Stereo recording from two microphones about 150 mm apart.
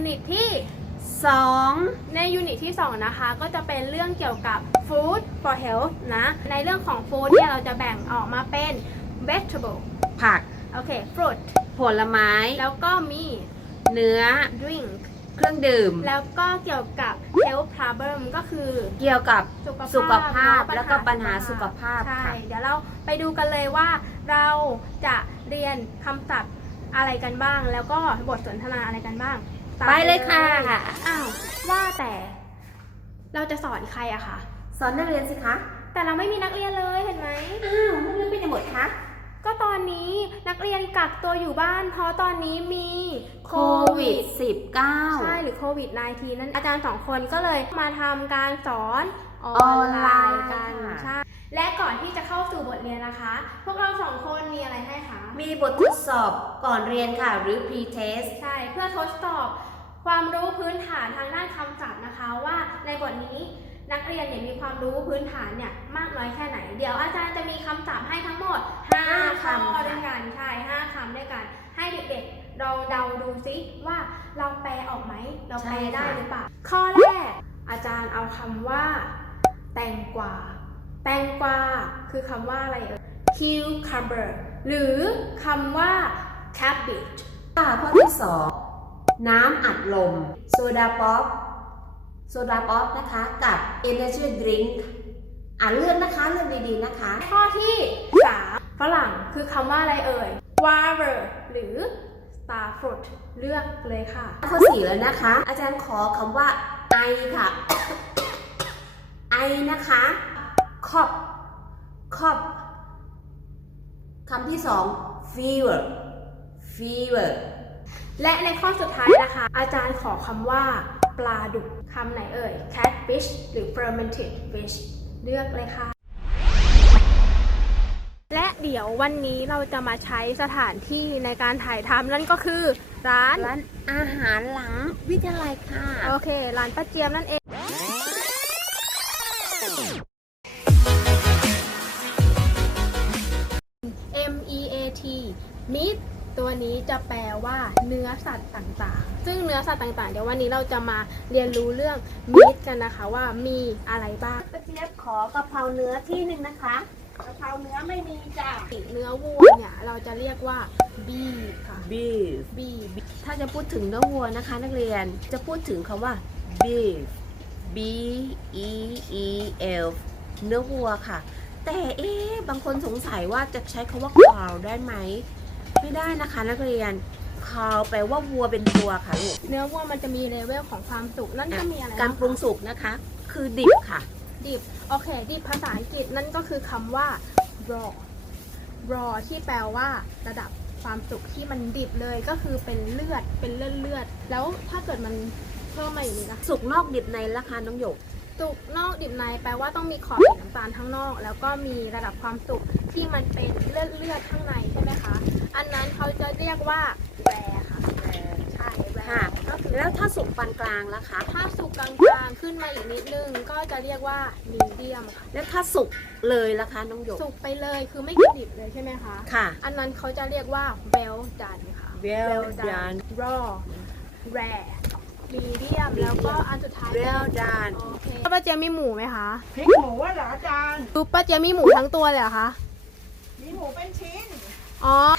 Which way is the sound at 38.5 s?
10° right (ahead or behind).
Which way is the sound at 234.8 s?
25° left (ahead or behind).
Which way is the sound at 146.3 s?
25° left (ahead or behind).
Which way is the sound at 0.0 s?
15° left (ahead or behind).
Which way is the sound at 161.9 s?
Centre (ahead or behind).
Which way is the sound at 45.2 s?
20° left (ahead or behind).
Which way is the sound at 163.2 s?
5° left (ahead or behind).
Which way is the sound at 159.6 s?
25° left (ahead or behind).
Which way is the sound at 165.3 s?
Centre (ahead or behind).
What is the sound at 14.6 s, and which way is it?
A woman's voice, 15° left (ahead or behind).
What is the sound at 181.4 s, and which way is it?
Speech, centre (ahead or behind).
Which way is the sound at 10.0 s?
5° right (ahead or behind).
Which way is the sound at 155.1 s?
10° right (ahead or behind).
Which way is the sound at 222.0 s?
Centre (ahead or behind).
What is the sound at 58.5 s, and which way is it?
A woman's voice, 15° left (ahead or behind).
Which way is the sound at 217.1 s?
20° left (ahead or behind).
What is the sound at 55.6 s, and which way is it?
A woman's voice, centre (ahead or behind).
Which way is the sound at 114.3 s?
20° left (ahead or behind).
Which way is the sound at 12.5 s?
10° left (ahead or behind).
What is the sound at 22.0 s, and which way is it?
A woman's voice, 15° left (ahead or behind).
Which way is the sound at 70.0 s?
15° left (ahead or behind).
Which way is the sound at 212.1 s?
25° left (ahead or behind).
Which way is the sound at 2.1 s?
15° left (ahead or behind).